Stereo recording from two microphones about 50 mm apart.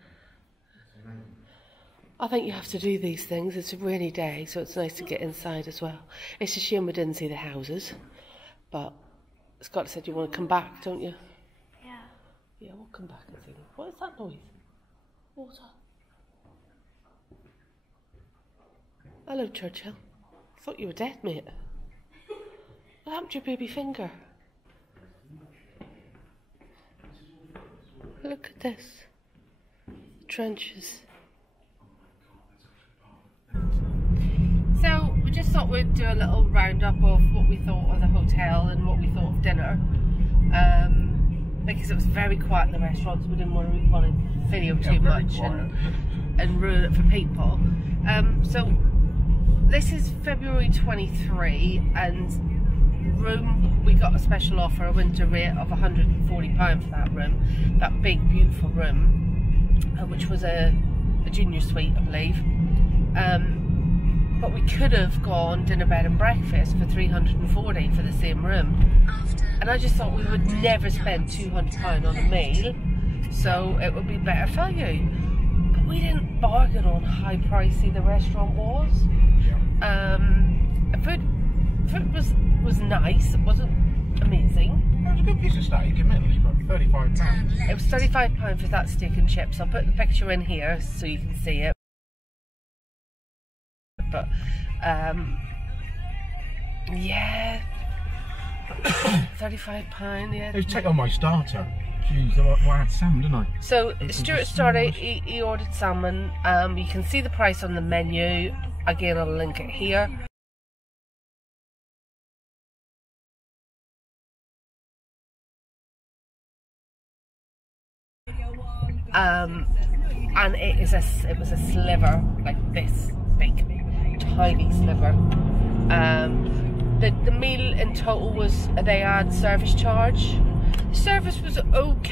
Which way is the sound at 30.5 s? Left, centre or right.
Right.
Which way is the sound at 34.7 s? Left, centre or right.
Right.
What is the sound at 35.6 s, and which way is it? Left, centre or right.
Speech, right.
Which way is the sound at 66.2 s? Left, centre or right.
Centre.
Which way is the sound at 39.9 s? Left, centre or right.
Right.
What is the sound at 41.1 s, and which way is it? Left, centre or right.
Vehicle, centre.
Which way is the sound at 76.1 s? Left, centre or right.
Right.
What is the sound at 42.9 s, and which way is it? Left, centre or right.
Speech, right.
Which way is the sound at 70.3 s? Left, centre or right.
Right.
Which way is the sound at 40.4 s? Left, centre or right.
Centre.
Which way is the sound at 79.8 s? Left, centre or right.
Right.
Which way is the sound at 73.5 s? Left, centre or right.
Right.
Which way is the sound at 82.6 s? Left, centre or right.
Right.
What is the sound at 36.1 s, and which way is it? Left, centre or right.
Speech, centre.